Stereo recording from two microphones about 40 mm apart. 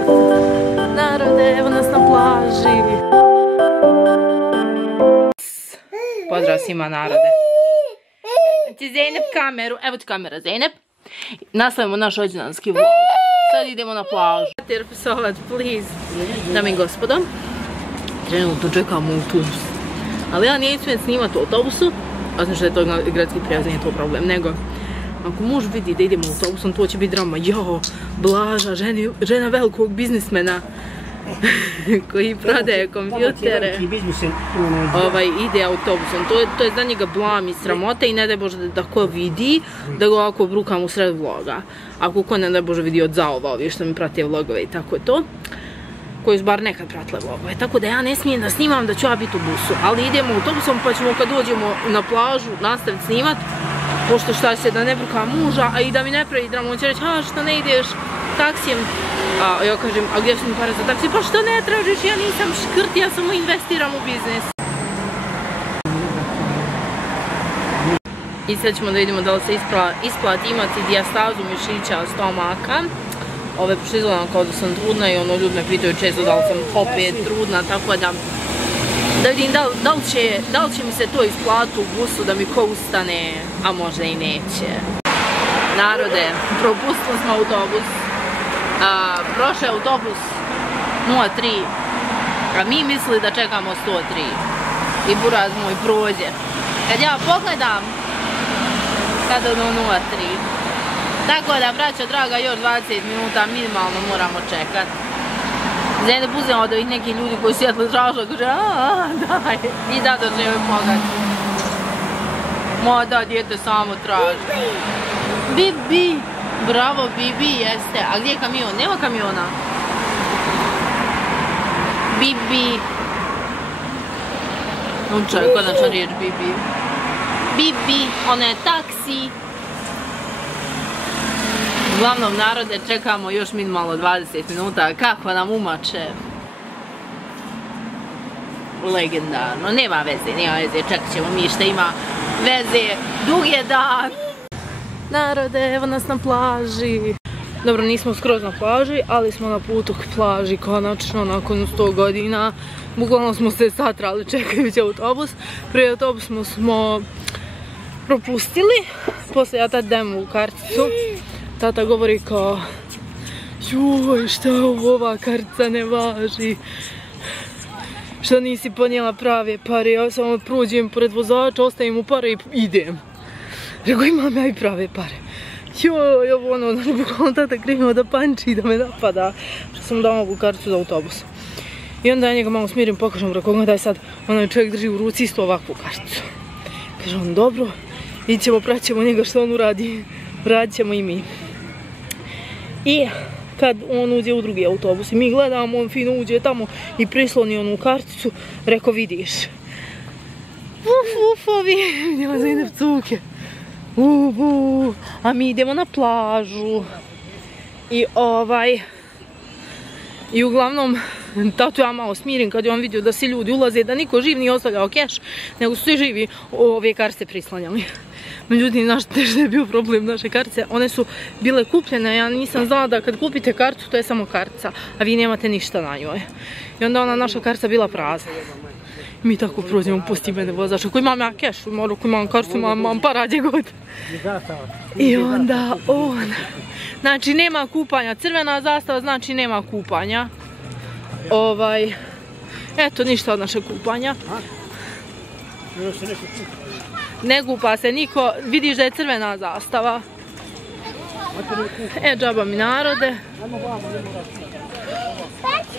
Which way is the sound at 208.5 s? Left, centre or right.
Centre.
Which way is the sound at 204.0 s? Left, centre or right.
Right.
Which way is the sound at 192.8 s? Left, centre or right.
Centre.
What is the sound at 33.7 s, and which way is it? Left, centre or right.
Speech, left.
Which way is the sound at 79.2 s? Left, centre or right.
Centre.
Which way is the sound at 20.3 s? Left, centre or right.
Centre.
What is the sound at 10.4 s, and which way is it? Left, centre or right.
Speech, centre.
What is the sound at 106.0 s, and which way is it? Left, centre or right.
Speech, centre.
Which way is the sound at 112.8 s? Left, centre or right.
Centre.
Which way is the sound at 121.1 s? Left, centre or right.
Right.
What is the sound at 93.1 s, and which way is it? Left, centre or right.
Speech, centre.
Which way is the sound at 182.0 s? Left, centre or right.
Centre.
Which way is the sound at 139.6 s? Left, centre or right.
Centre.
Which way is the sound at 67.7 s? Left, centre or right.
Right.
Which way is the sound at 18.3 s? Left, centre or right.
Centre.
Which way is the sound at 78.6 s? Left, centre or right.
Right.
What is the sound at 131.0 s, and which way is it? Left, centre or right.
Vehicle, left.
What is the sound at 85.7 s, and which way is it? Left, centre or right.
Speech, centre.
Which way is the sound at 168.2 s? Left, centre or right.
Centre.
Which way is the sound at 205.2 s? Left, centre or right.
Centre.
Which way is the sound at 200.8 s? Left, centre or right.
Centre.